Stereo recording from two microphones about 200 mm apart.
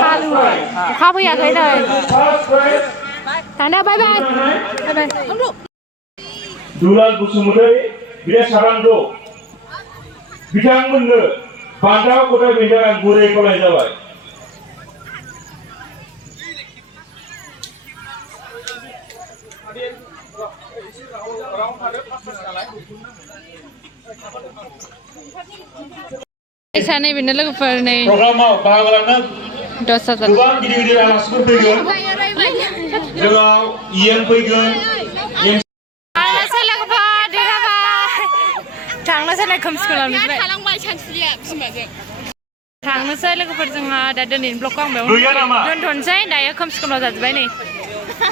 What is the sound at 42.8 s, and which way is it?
Speech, 5° right (ahead or behind).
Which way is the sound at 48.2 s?
35° right (ahead or behind).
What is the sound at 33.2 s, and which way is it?
A man's voice, 70° left (ahead or behind).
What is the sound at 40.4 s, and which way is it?
Speech, 25° left (ahead or behind).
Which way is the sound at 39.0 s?
10° left (ahead or behind).